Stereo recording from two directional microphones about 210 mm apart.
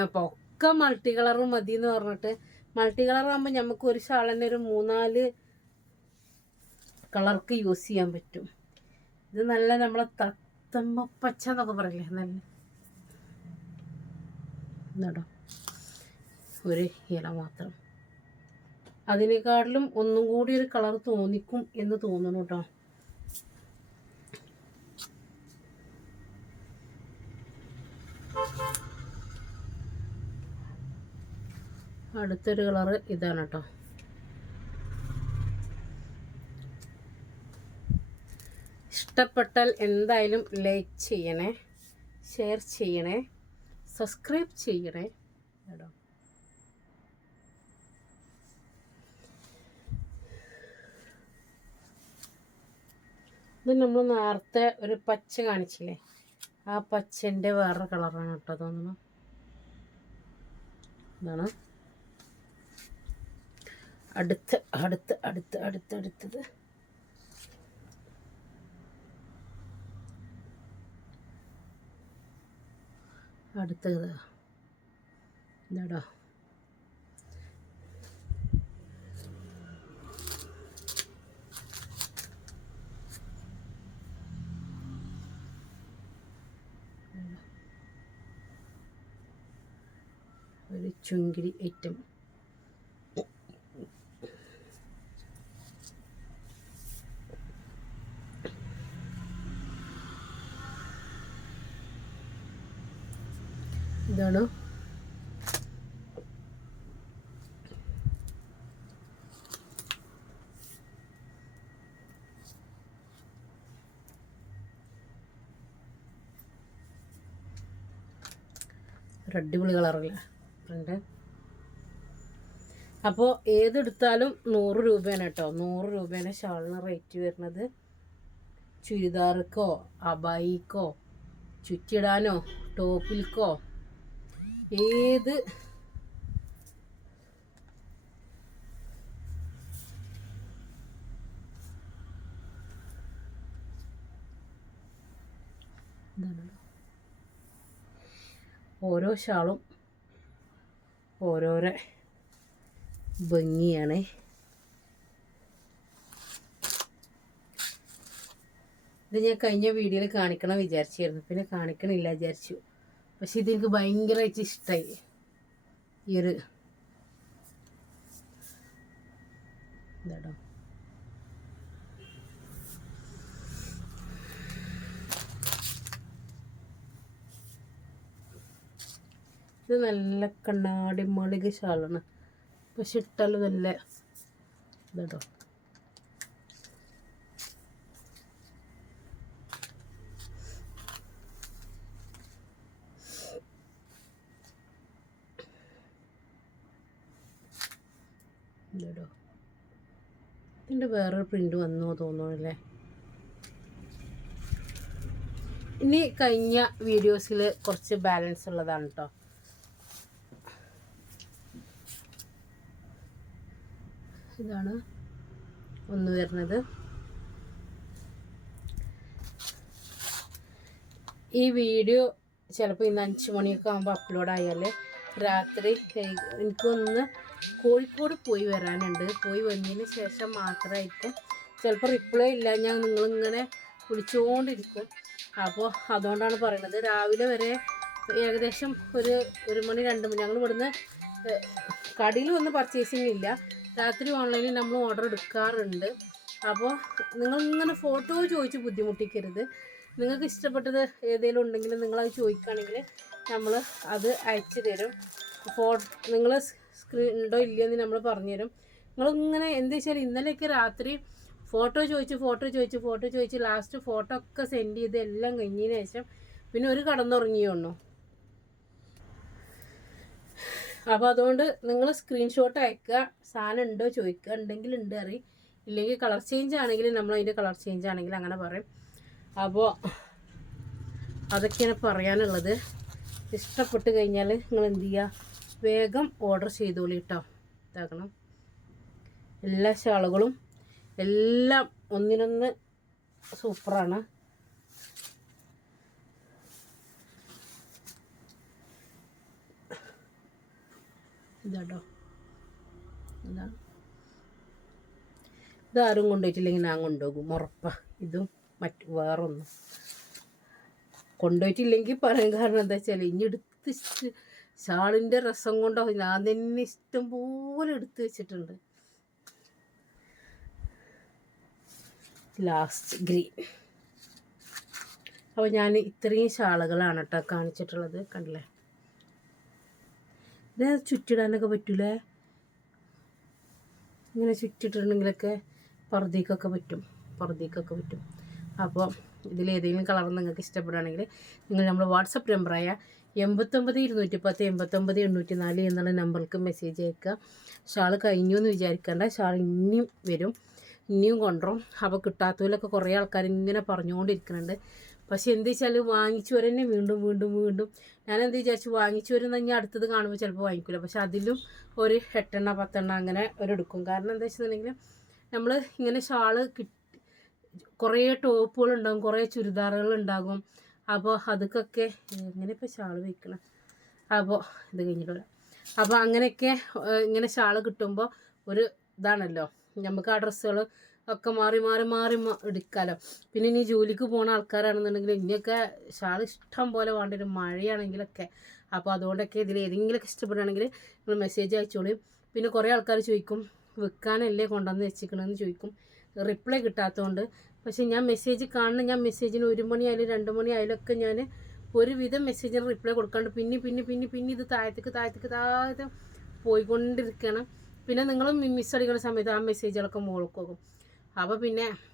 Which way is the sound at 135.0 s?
15° left (ahead or behind).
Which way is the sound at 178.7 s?
25° right (ahead or behind).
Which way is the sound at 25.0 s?
25° right (ahead or behind).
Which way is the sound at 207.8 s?
10° left (ahead or behind).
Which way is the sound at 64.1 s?
10° left (ahead or behind).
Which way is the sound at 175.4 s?
25° right (ahead or behind).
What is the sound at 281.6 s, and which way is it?
A woman's voice, 15° left (ahead or behind).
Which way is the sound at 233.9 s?
10° left (ahead or behind).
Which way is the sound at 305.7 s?
10° left (ahead or behind).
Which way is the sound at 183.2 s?
15° left (ahead or behind).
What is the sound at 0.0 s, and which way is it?
Speech, 15° left (ahead or behind).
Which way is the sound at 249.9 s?
15° left (ahead or behind).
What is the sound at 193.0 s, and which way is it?
Snort, 15° left (ahead or behind).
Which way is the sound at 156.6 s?
25° right (ahead or behind).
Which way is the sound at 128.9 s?
15° left (ahead or behind).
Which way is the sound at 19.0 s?
10° left (ahead or behind).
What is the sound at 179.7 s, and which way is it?
Speech, 15° left (ahead or behind).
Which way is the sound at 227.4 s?
50° right (ahead or behind).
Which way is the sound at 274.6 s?
15° left (ahead or behind).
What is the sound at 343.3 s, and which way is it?
Speech, 15° left (ahead or behind).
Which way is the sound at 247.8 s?
15° left (ahead or behind).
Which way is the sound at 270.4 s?
15° left (ahead or behind).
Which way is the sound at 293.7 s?
10° left (ahead or behind).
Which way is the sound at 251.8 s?
10° left (ahead or behind).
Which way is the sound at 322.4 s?
10° left (ahead or behind).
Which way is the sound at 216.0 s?
15° left (ahead or behind).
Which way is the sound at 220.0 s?
20° right (ahead or behind).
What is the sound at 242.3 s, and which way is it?
Chime, 10° left (ahead or behind).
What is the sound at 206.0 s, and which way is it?
A woman's voice, 15° left (ahead or behind).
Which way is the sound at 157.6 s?
25° right (ahead or behind).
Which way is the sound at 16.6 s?
15° left (ahead or behind).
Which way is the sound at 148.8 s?
15° left (ahead or behind).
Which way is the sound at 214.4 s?
15° left (ahead or behind).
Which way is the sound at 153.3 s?
15° left (ahead or behind).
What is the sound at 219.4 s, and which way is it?
Rub, 20° right (ahead or behind).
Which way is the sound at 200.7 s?
10° left (ahead or behind).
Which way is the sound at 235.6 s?
10° left (ahead or behind).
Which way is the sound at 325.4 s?
10° left (ahead or behind).